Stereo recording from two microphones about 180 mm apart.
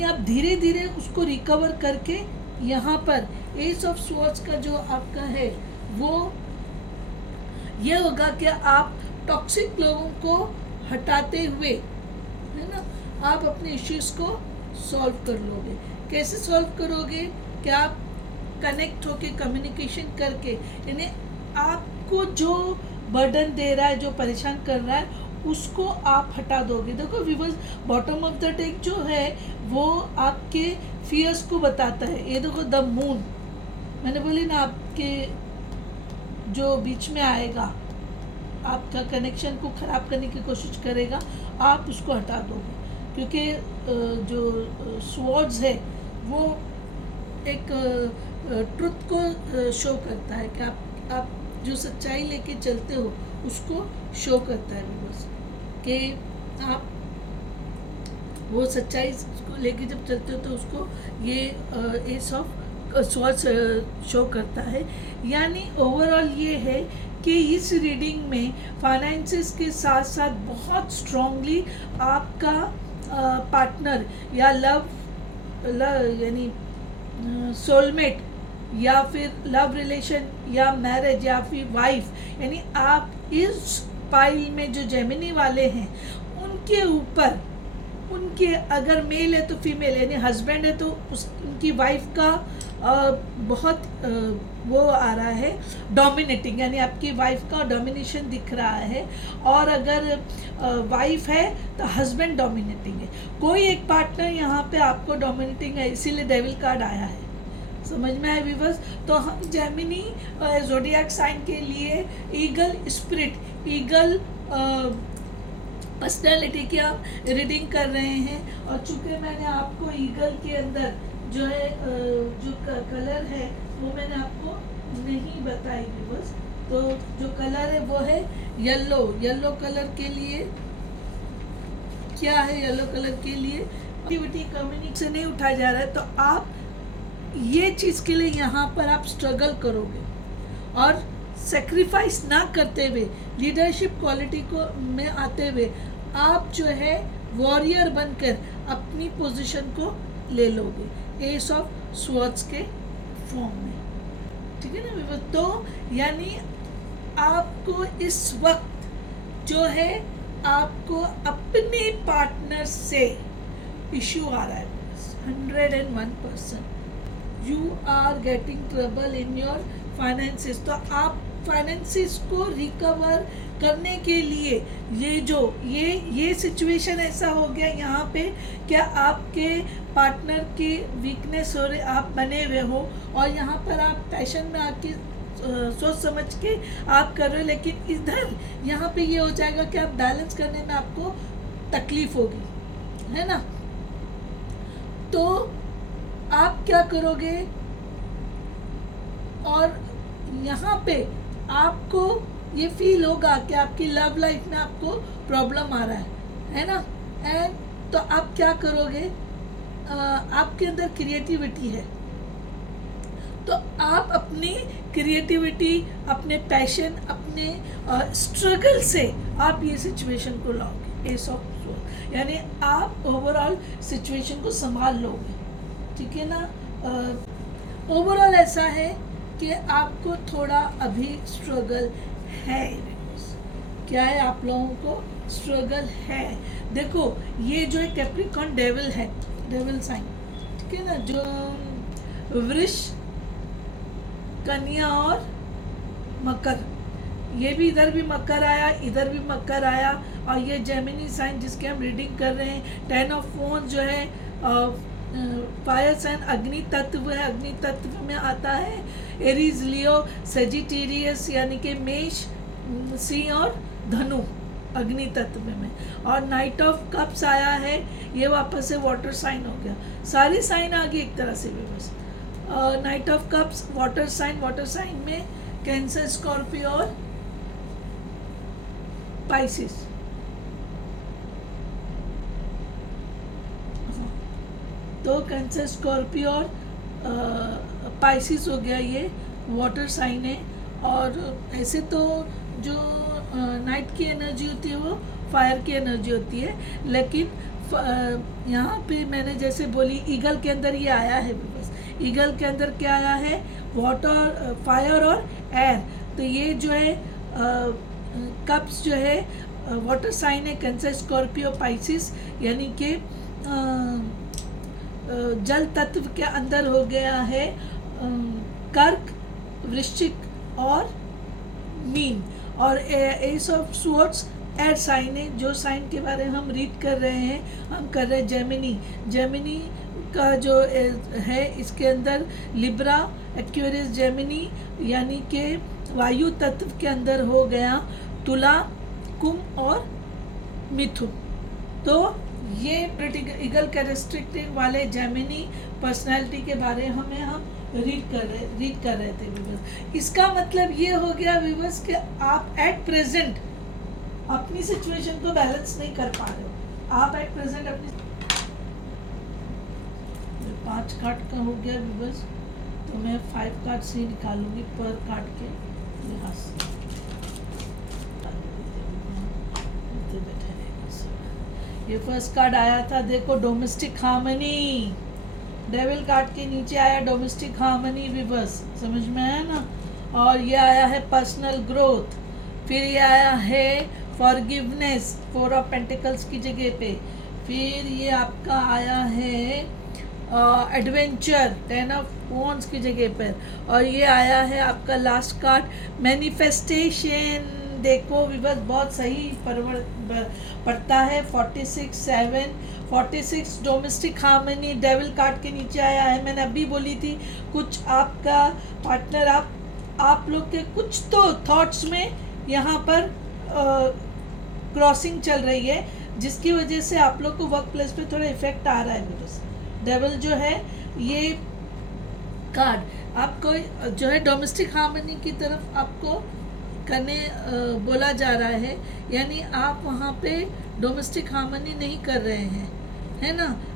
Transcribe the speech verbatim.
आप धीरे धीरे उसको रिकवर करके यहाँ पर एस ऑफ स्वॉर्ड्स का जो आपका है वो ये होगा कि आप टॉक्सिक लोगों को हटाते हुए, है ना, आप अपने इश्यूज को सॉल्व कर लोगे। कैसे सॉल्व करोगे कि आप कनेक्ट होके कम्युनिकेशन करके, यानी आपको जो बर्डन दे रहा है, जो परेशान कर रहा है, उसको आप हटा दोगे। देखो viewers, bottom of the deck जो है वो आपके फियर्स को बताता है। ये देखो द मून, मैंने बोली ना आपके जो बीच में आएगा, आपका कनेक्शन को ख़राब करने की कोशिश करेगा, आप उसको हटा दोगे। क्योंकि जो स्वॉर्ड्स है वो एक ट्रुथ को शो करता है कि आप आप जो सच्चाई लेके चलते हो उसको शो करता है व्यूअर्स, कि आप वो सच्चाई को लेके जब चलते हो तो उसको ये एस ऑफ स्वॉर्ड्स शो करता है। यानी ओवरऑल ये है कि इस रीडिंग में फाइनेंसेस के साथ साथ बहुत स्ट्रांगली आपका पार्टनर या लव लव यानी सोलमेट या फिर लव रिलेशन या मैरिज या फिर वाइफ, यानी आप इस पाइल में जो जेमिनी वाले हैं उनके ऊपर, उनके अगर मेल है तो फीमेल, यानी हस्बैंड है तो उस उनकी वाइफ का आ, बहुत आ, वो आ रहा है डोमिनेटिंग, यानी आपकी वाइफ का डोमिनेशन दिख रहा है। और अगर वाइफ है तो हस्बैंड डोमिनेटिंग है। कोई एक पार्टनर यहाँ पे आपको डोमिनेटिंग है, इसीलिए डेविल कार्ड आया है। समझ में आया व्यूअर्स? तो हम जेमिनी ज़ोडिएक साइन के लिए ईगल स्पिरिट, ईगल पर्सनैलिटी की आप रीडिंग कर रहे हैं। और चूँकि मैंने आपको ईगल के अंदर जो है जो कलर है वो मैंने आपको नहीं बताई व्यूअर्स, तो जो कलर है वो है येलो। येलो कलर के लिए क्या है? येलो कलर के लिए एक्टिविटी कम्युनिकेशन नहीं उठाया जा रहा है, तो आप ये चीज़ के लिए यहाँ पर आप स्ट्रगल करोगे और सेक्रीफाइस ना करते हुए, लीडरशिप क्वालिटी को में आते हुए आप जो है वॉरियर बनकर अपनी पोजीशन को ले लोगे एस ऑफ स्वॉर्ड्स के फॉर्म में। ठीक है ना? तो यानी आपको इस वक्त जो है आपको अपने पार्टनर से इश्यू आ रहा है hundred and one percent. You are getting trouble in your finances. तो आप फाइनेंसेस को रिकवर करने के लिए ये जो ये ये सिचुएशन ऐसा हो गया यहाँ पे क्या आपके पार्टनर की वीकनेस हो रहे आप बने हुए हो और यहाँ पर आप पैशन में आके सोच समझ के आप कर रहे हो, लेकिन इधर यहाँ पे ये हो जाएगा कि आप बैलेंस करने में आपको तकलीफ होगी, है ना? तो आप क्या करोगे? और यहाँ पे आपको ये फील होगा कि आपकी लव लाइफ में आपको प्रॉब्लम आ रहा है, है ना? एंड तो आप क्या करोगे? आ, आपके अंदर क्रिएटिविटी है, तो आप अपनी क्रिएटिविटी, अपने पैशन, अपने स्ट्रगल से आप ये सिचुएशन को लाओगे एस ऑफ स्वॉर्ड्स, यानी आप ओवरऑल सिचुएशन को संभाल लोगे। ठीक है ना? आ, ओवरऑल ऐसा है कि आपको थोड़ा अभी स्ट्रगल है। क्या है, आप लोगों को स्ट्रगल है। देखो ये जो है कैप्रिकॉर्न डेविल है, डेविल साइन, ठीक है ना, जो वृष, कन्या और मकर, ये भी इधर भी मकर आया, इधर भी मकर आया, और ये जेमिनी साइन जिसके हम रीडिंग कर रहे हैं। टेन ऑफ फोन जो है फायर साइन, अग्नि तत्व है, अग्नि तत्व में आता है एरीज, लियो, सेजिटेरियस यानी कि मेष, सिंह और धनु अग्नि तत्व में। और नाइट ऑफ कप्स आया है, ये वापस से वाटर साइन हो गया। सारी साइन आ गई एक तरह से बस। Night of cups water sign, water sign में कैंसर, स्कॉर्पियो और पाइसिस। तो कैंसर, स्कॉर्पियो और पाइसिस हो गया, ये वाटर साइन है। और ऐसे तो जो नाइट की एनर्जी होती है वो फायर की एनर्जी होती है, लेकिन यहाँ पे मैंने जैसे बोली ईगल के अंदर ये आया है, बस ईगल के अंदर क्या आया है, वाटर, फायर और एयर। तो ये जो है कप्स जो है वाटर साइन है, कैंसर, स्कॉर्पियो, पाइसिस, यानी कि जल तत्व के अंदर हो गया है कर्क, वृश्चिक और मीन। और S of swords air sign है, जो साइन के बारे में हम रीड कर रहे हैं, हम कर रहे हैं जेमिनी। जेमिनी का जो है इसके अंदर लिब्रा, एक्वेरियस, जेमिनी यानी कि वायु तत्व के अंदर हो गया तुला, कुंभ और मिथुन। तो ये ईगल कैरेक्टरिस्टिक वाले जेमिनी पर्सनालिटी के बारे हमें हम रीड कर रहे रीड कर रहे थे व्यूअर्स। इसका मतलब ये हो गया व्यूअर्स कि आप एट प्रेजेंट अपनी सिचुएशन को बैलेंस नहीं कर पा रहे हो। आप एट प्रेजेंट अपनी पांच कार्ड का हो गया व्यूअर्स, तो मैं फाइव कार्ड से निकालूंगी पर कार्ड के लिहाज से। ये फर्स्ट कार्ड आया था, देखो डोमेस्टिक हार्मनी, डेविल कार्ड के नीचे आया डोमेस्टिक हार्मनी व्यूअर्स, समझ में आया ना। और ये आया है पर्सनल ग्रोथ, फिर ये आया है फॉरगिवनेस, फोर ऑफ पेंटिकल्स की जगह पे, फिर ये आपका आया है एडवेंचर, टेन ऑफ वॉन्ड्स की जगह पर, और ये आया है आपका लास्ट कार्ड मैनिफेस्टेशन। देखो व्यूअर्स बहुत सही पड़ता है, forty six, seven, forty six domestic harmony devil card के नीचे आया है। मैंने अभी बोली थी कुछ आपका पार्टनर, आप आप लोग के कुछ तो थॉट्स में यहाँ पर क्रॉसिंग चल रही है, जिसकी वजह से आप लोग को वर्क प्लेस पे थोड़ा इफेक्ट आ रहा है व्यूअर्स। डेविल जो है ये कार्ड आपको जो है डोमेस्टिक हार्मनी की तरफ आपको करने बोला जा रहा है, यानी आप वहाँ पे डोमेस्टिक हार्मनी नहीं कर रहे हैं, है ना।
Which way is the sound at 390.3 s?
60° right (ahead or behind).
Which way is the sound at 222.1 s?
60° right (ahead or behind).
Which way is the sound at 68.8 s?
65° right (ahead or behind).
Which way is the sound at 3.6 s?
70° right (ahead or behind).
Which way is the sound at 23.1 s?
50° right (ahead or behind).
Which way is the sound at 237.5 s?
60° right (ahead or behind).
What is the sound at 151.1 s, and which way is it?
A woman's voice, 75° right (ahead or behind).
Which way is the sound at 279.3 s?
60° right (ahead or behind).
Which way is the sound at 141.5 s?
70° right (ahead or behind).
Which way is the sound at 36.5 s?
50° right (ahead or behind).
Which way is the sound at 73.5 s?
60° right (ahead or behind).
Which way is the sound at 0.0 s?
55° right (ahead or behind).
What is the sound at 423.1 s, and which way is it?
A woman's voice, 65° right (ahead or behind).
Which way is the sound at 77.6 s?
60° right (ahead or behind).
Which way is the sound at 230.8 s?
70° right (ahead or behind).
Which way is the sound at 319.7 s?
55° right (ahead or behind).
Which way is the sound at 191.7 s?
75° right (ahead or behind).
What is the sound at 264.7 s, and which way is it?
Speech, 60° right (ahead or behind).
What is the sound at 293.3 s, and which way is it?
A woman's voice, 65° right (ahead or behind).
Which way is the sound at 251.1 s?
60° right (ahead or behind).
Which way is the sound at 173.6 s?
80° right.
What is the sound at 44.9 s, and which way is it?
A woman's voice, 50° right (ahead or behind).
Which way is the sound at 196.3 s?
65° right (ahead or behind).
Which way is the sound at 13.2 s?
75° right (ahead or behind).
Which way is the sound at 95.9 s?
60° right (ahead or behind).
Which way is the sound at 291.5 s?
75° right (ahead or behind).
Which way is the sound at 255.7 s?
60° right (ahead or behind).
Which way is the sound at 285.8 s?
55° right (ahead or behind).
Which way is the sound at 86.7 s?
65° right (ahead or behind).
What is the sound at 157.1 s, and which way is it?
A woman's voice, 70° right (ahead or behind).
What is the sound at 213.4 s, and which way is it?
A woman's voice, 65° right (ahead or behind).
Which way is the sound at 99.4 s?
55° right (ahead or behind).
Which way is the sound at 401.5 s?
50° right (ahead or behind).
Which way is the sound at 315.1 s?
60° right (ahead or behind).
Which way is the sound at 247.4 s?
60° right (ahead or behind).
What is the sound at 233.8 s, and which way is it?
Speech, 70° right (ahead or behind).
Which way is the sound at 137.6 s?
65° right (ahead or behind).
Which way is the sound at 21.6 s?
75° right (ahead or behind).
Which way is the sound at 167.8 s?
75° right (ahead or behind).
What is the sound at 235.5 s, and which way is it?
Speech, 75° right (ahead or behind).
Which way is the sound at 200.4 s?
70° right (ahead or behind).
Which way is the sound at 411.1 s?
50° right (ahead or behind).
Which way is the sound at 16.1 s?
80° right.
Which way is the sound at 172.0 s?
90° right.